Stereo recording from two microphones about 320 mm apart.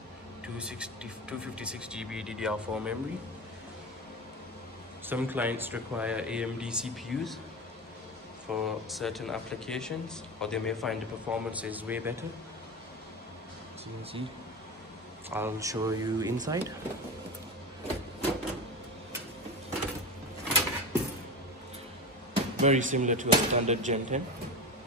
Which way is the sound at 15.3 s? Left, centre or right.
Centre.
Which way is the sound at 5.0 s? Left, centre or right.
Centre.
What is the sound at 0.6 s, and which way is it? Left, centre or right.
Speech, centre.